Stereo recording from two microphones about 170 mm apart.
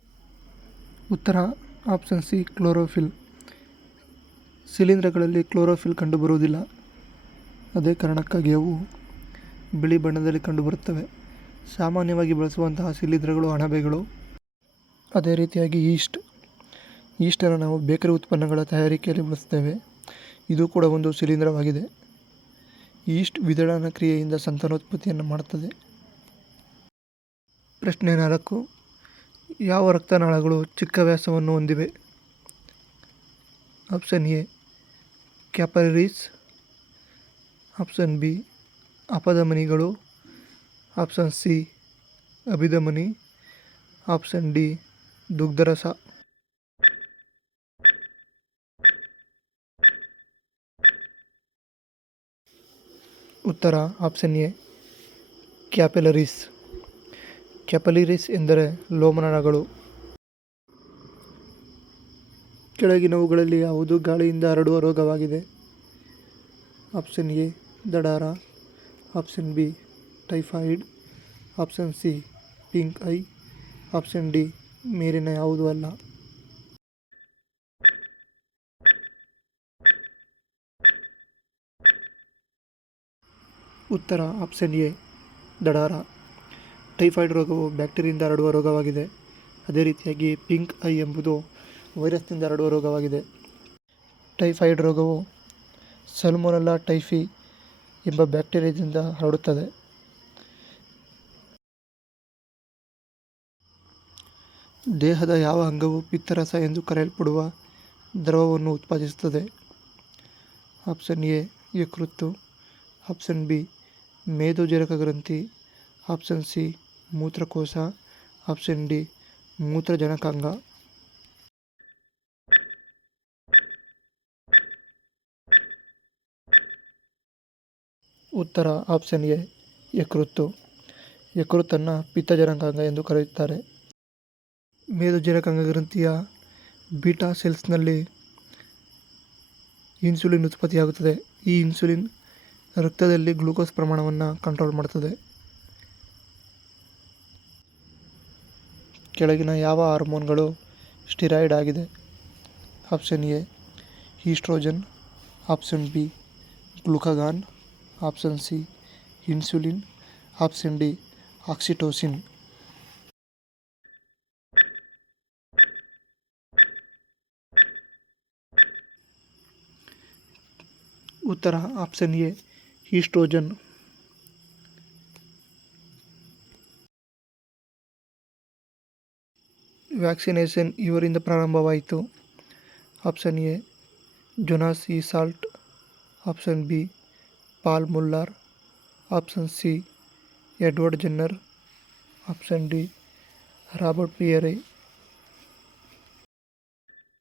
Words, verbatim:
ಉತ್ತರ option C chlorophyll. ಶಿಲೀಂಧ್ರಗಳಲ್ಲಿ chlorophyll ಕಂಡುಬರುವುದಿಲ್ಲ, ಅದೇ ಕಾರಣಕ್ಕಾಗಿ ಅವು ಬಿಳಿ ಬಣ್ಣದಲ್ಲಿ ಕಂಡುಬರುತ್ತವೆ. ಸಾಮಾನ್ಯವಾಗಿ ಬಳಸುವಂತಹ ಶಿಲೀಂಧ್ರಗಳು ಅಣಬೆಗಳು. ಅದೇ ರೀತಿಯಾಗಿ ಈಸ್ಟ್ ಈಸ್ಟನ್ನು ನಾವು ಬೇಕರಿ ಉತ್ಪನ್ನಗಳ ತಯಾರಿಕೆಯಲ್ಲಿ ಬಳಸ್ತೇವೆ. ಇದು ಕೂಡ ಒಂದು ಶಿಲೀಂಧ್ರವಾಗಿದೆ. ಈಸ್ಟ್ ವಿದಳನ ಕ್ರಿಯೆಯಿಂದ ಸಂತಾನೋತ್ಪತ್ತಿಯನ್ನು ಮಾಡುತ್ತದೆ. ಪ್ರಶ್ನೆ ನಾಲ್ಕು. ಯಾವ ರಕ್ತನಾಳಗಳು ಚಿಕ್ಕ ವ್ಯಾಸವನ್ನು ಹೊಂದಿವೆ? Option A ಕ್ಯಾಪರಿರೀಸ್, option B ಅಪಧಮನಿಗಳು, option C ಅಭಿಧಮನಿ, option D ದುಗ್ಧರಸ. ಉತ್ತರ ಆಪ್ಷನ್ ಎ ಕ್ಯಾಪಿಲರೀಸ್. ಕ್ಯಾಪಿಲರೀಸ್ ಎಂದರೆ ಲೋಮನಾಳಗಳು. ಕೆಳಗಿನವುಗಳಲ್ಲಿ ಯಾವುದು ಗಾಳಿಯಿಂದ ಹರಡುವ ರೋಗವಾಗಿದೆ? Option A ದಡಾರ, option B typhoid, option C pink I, option D ಮೇಲಿನ ಯಾವುದೂ ಅಲ್ಲ. ಉತ್ತರ ಆಪ್ಷನ್ ಎ ದಡಾರ. ಟೈಫಾಯ್ಡ್ ರೋಗವು ಬ್ಯಾಕ್ಟೀರಿಯಿಂದ ಹರಡುವ ರೋಗವಾಗಿದೆ. ಅದೇ ರೀತಿಯಾಗಿ ಪಿಂಕ್ ಐ ಎಂಬುದು ವೈರಸ್ನಿಂದ ಹರಡುವ ರೋಗವಾಗಿದೆ. ಟೈಫಾಯ್ಡ್ ರೋಗವು ಸಲ್ಮೊನೆಲ್ಲಾ ಟೈಫಿ ಎಂಬ ಬ್ಯಾಕ್ಟೀರಿಯಾದಿಂದ ಹರಡುತ್ತದೆ. ದೇಹದ ಯಾವ ಅಂಗವು ಪಿತ್ತರಸ ಎಂದು ಕರೆಯಲ್ಪಡುವ ದ್ರವವನ್ನು ಉತ್ಪಾದಿಸುತ್ತದೆ? ಆಪ್ಷನ್ ಎ ಯಕೃತ್ತು, ಆಪ್ಷನ್ ಬಿ ಮೇದೋಜೀರಕ ಗ್ರಂಥಿ, ಆಪ್ಷನ್ ಸಿ ಮೂತ್ರಕೋಶ, ಆಪ್ಷನ್ ಡಿ ಮೂತ್ರಜನಕಾಂಗ. ಉತ್ತರ ಆಪ್ಷನ್ ಎ ಯಕೃತ್ತು. ಯಕೃತ್ತನ್ನು ಪಿತ್ತಜನಕಾಂಗ ಎಂದು ಕರೆಯುತ್ತಾರೆ. ಮೇದೋಜೀರಕಾಂಗ ಗ್ರಂಥಿಯ ಬೀಟಾ ಸೆಲ್ಸ್ನಲ್ಲಿ ಇನ್ಸುಲಿನ್ ಉತ್ಪತ್ತಿಯಾಗುತ್ತದೆ. ಈ ಇನ್ಸುಲಿನ್ ರಕ್ತದಲ್ಲಿ ಗ್ಲೂಕೋಸ್ ಪ್ರಮಾಣವನ್ನು ಕಂಟ್ರೋಲ್ ಮಾಡುತ್ತದೆ. ಕೆಳಗಿನ ಯಾವ ಹಾರ್ಮೋನ್ಗಳು ಸ್ಟಿರಾಯ್ಡ್ ಆಗಿದೆ? Option A oestrogen, option B ಗ್ಲುಕಗಾನ್, option C insulin, option D oxytocin. ಉತ್ತರ ಆಪ್ಷನ್ ಎ ಈಸ್ಟ್ರೋಜನ್. ವ್ಯಾಕ್ಸಿನೇಷನ್ ಇವರಿಂದ ಪ್ರಾರಂಭವಾಯಿತು? Option A Jonas E salt, option B Pal Muller, option C Edward Jenner, option D Robert Pierre.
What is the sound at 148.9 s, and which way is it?
Speech, 5° right (ahead or behind).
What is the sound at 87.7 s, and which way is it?
Speech, 15° right (ahead or behind).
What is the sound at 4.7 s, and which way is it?
Speech, centre (ahead or behind).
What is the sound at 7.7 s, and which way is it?
Speech, 10° right (ahead or behind).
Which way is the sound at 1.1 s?
10° right (ahead or behind).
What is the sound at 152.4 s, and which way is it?
Cricket, 5° right (ahead or behind).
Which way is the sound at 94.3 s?
10° right (ahead or behind).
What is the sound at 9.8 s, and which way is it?
Speech, 5° left (ahead or behind).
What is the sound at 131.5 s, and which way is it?
Speech, 10° right (ahead or behind).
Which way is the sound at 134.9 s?
15° right (ahead or behind).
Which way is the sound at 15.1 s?
10° right (ahead or behind).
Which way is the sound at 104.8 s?
5° right (ahead or behind).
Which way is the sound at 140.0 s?
20° right (ahead or behind).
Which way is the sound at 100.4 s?
10° right (ahead or behind).